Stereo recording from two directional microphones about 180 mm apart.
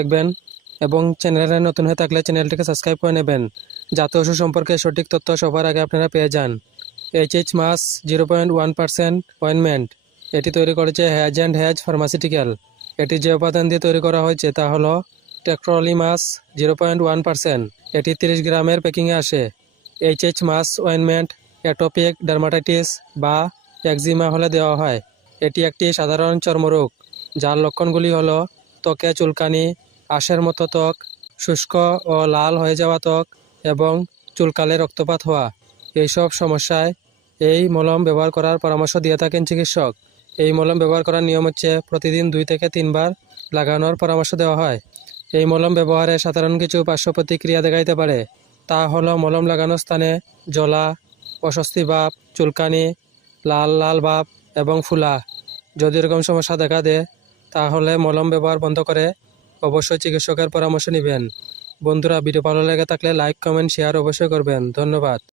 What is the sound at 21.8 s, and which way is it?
Speech, 35° right (ahead or behind).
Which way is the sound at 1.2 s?
40° right (ahead or behind).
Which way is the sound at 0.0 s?
40° right (ahead or behind).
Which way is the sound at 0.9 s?
25° right (ahead or behind).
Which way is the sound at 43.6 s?
45° right (ahead or behind).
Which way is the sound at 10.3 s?
40° right (ahead or behind).